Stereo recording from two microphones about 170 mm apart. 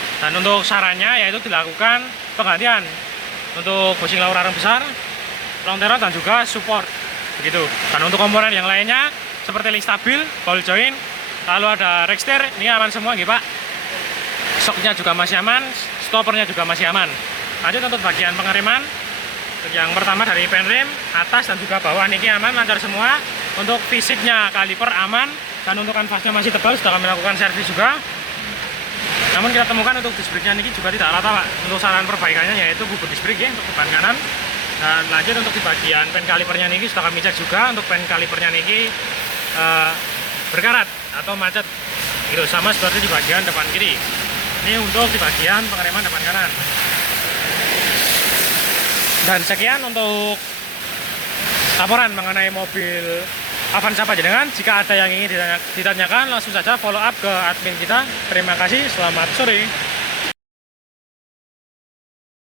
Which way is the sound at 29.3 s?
20° left (ahead or behind).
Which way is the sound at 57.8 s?
20° left (ahead or behind).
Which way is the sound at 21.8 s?
5° left (ahead or behind).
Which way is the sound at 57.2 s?
5° left (ahead or behind).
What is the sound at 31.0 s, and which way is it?
Speech, 10° left (ahead or behind).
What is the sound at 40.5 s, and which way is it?
Speech, 5° left (ahead or behind).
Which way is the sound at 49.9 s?
30° left (ahead or behind).